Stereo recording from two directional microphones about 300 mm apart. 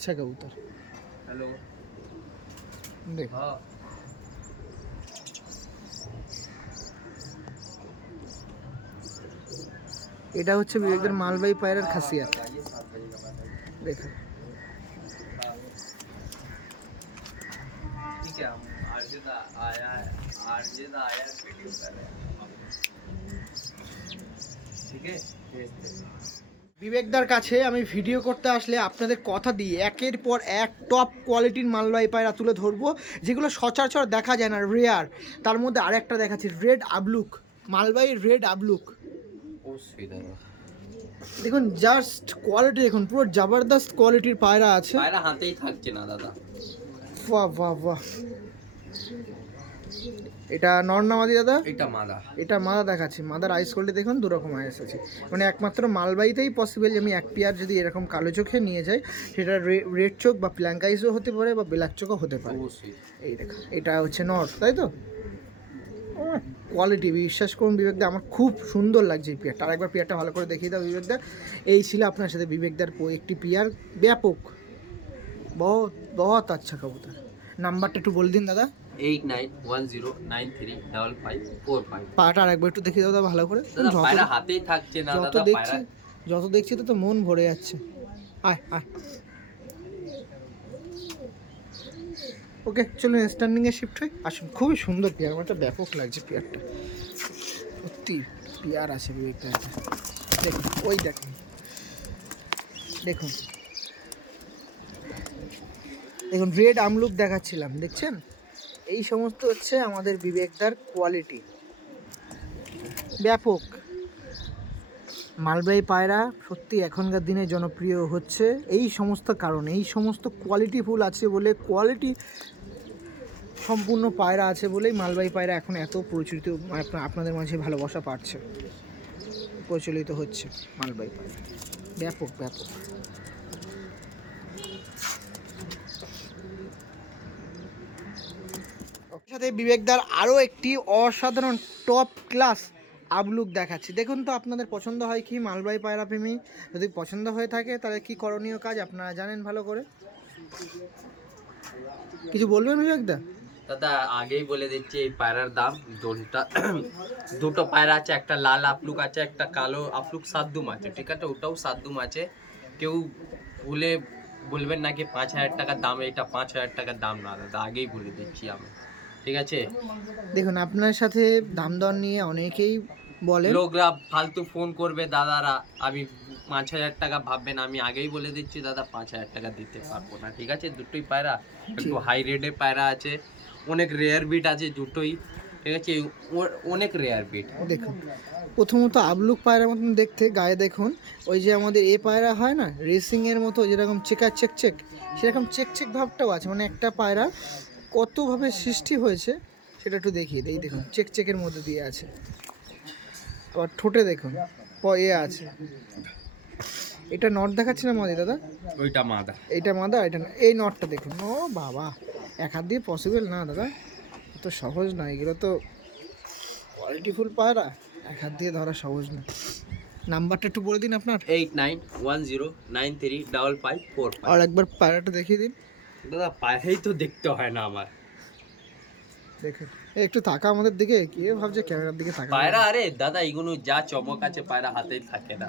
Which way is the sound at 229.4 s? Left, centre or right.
Centre.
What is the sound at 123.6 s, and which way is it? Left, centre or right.
Speech, centre.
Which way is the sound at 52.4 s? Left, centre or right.
Centre.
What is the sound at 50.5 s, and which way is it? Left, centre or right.
Speech, centre.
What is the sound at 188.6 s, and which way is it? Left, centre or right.
Speech, centre.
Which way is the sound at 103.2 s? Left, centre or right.
Left.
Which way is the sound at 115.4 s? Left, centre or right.
Centre.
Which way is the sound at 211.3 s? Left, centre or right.
Right.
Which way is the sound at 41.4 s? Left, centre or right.
Centre.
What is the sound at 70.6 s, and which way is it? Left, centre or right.
Speech, centre.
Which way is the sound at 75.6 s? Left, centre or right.
Centre.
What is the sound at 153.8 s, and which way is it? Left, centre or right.
Speech, centre.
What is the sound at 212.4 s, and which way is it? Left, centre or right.
Speech, centre.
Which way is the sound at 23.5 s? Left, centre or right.
Left.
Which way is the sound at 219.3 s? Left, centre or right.
Right.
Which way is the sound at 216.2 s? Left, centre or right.
Right.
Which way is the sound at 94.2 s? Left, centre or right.
Centre.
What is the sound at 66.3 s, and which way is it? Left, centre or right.
Speech, centre.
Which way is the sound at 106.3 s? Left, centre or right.
Centre.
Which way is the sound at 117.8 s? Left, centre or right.
Centre.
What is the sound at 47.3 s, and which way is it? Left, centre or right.
Speech, centre.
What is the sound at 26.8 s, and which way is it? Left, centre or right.
Speech, centre.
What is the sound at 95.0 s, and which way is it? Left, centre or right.
Speech, centre.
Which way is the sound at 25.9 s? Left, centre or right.
Left.